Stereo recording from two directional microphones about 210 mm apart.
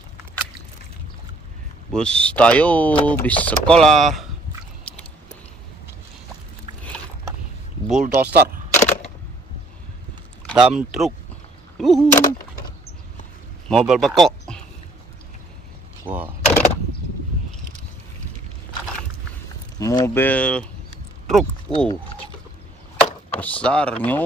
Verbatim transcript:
Bus tayo, bis sekolah. Bulldozer, dump truck, uhuh. Mobil beko. Wah, mobil truk, uh, besarnya.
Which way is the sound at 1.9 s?
5° left (ahead or behind).